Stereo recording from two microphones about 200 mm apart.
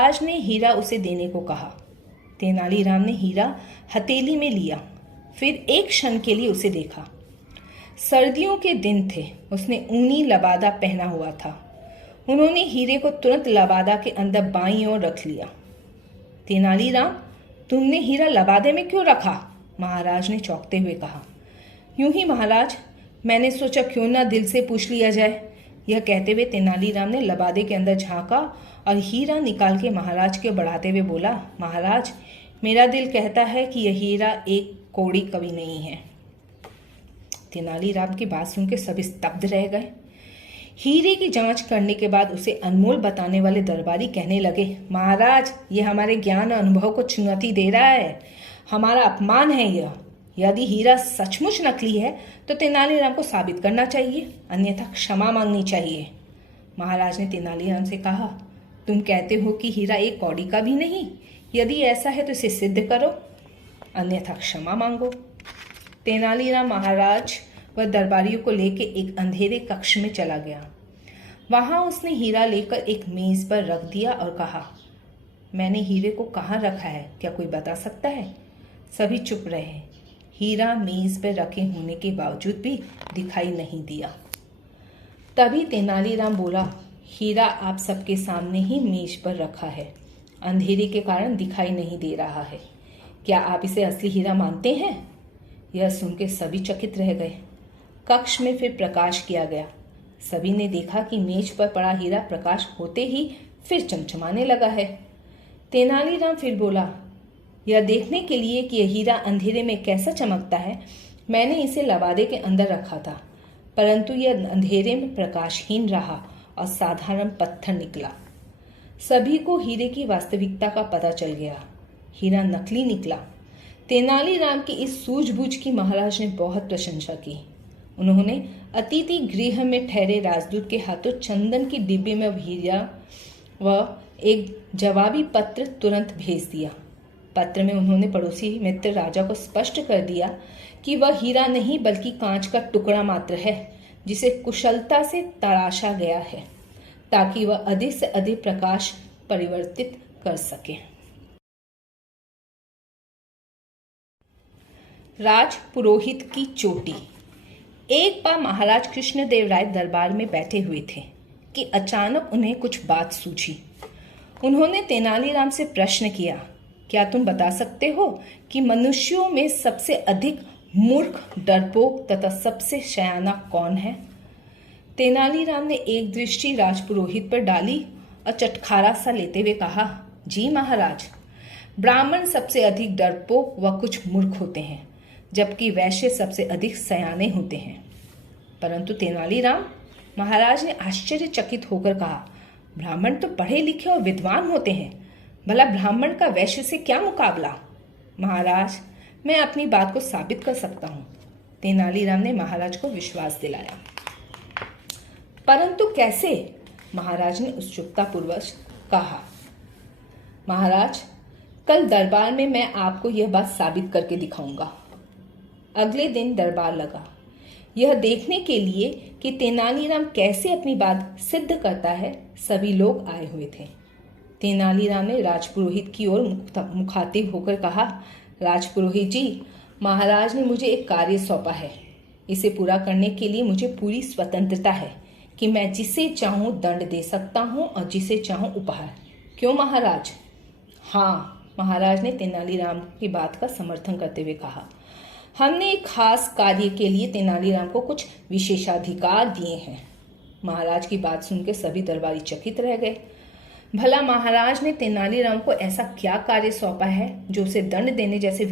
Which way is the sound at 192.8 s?
50° right (ahead or behind).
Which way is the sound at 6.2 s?
45° right (ahead or behind).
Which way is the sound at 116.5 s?
35° right (ahead or behind).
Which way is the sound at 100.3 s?
35° right (ahead or behind).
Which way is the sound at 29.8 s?
45° right (ahead or behind).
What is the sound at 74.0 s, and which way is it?
A woman's voice, 40° right (ahead or behind).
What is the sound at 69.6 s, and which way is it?
Speech, 35° right (ahead or behind).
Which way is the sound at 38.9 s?
35° right (ahead or behind).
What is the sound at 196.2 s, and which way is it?
A woman's voice, 55° right (ahead or behind).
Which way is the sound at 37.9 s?
50° right (ahead or behind).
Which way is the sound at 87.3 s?
35° right (ahead or behind).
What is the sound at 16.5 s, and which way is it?
A woman's voice, 50° right (ahead or behind).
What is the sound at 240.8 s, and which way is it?
A woman's voice, 40° right (ahead or behind).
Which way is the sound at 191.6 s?
30° right (ahead or behind).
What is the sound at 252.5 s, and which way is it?
A woman's voice, 35° right (ahead or behind).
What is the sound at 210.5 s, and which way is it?
Speech, 40° right (ahead or behind).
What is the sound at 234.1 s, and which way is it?
A woman's voice, 30° right (ahead or behind).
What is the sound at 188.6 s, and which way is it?
A woman's voice, 55° right (ahead or behind).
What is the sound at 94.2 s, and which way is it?
A woman's voice, 40° right (ahead or behind).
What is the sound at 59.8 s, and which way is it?
A woman's voice, 50° right (ahead or behind).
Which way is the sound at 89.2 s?
30° right (ahead or behind).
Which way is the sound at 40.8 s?
35° right (ahead or behind).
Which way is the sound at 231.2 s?
30° right (ahead or behind).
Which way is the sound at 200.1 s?
40° right (ahead or behind).